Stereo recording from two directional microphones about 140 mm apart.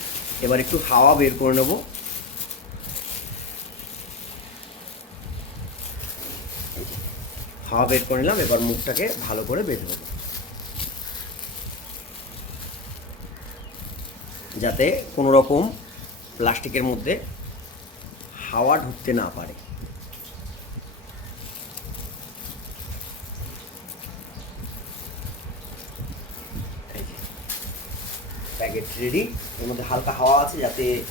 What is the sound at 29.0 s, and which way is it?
Speech, 90° left.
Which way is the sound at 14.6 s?
60° left (ahead or behind).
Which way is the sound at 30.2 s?
70° left (ahead or behind).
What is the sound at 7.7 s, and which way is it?
Speech, 80° left.